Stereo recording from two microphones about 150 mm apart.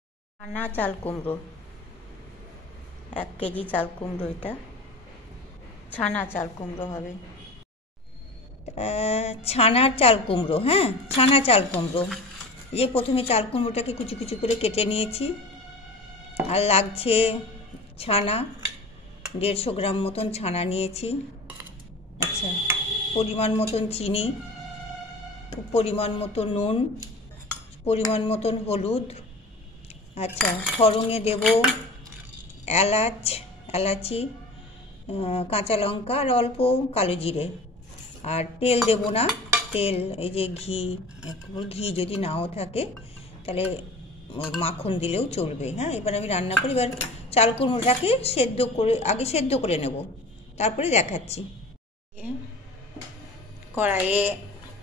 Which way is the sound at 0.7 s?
10° left (ahead or behind).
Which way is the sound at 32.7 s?
45° left (ahead or behind).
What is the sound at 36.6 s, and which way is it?
A woman's voice, 40° left (ahead or behind).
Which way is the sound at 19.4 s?
40° left (ahead or behind).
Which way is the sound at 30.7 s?
40° left (ahead or behind).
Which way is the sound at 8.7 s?
45° left (ahead or behind).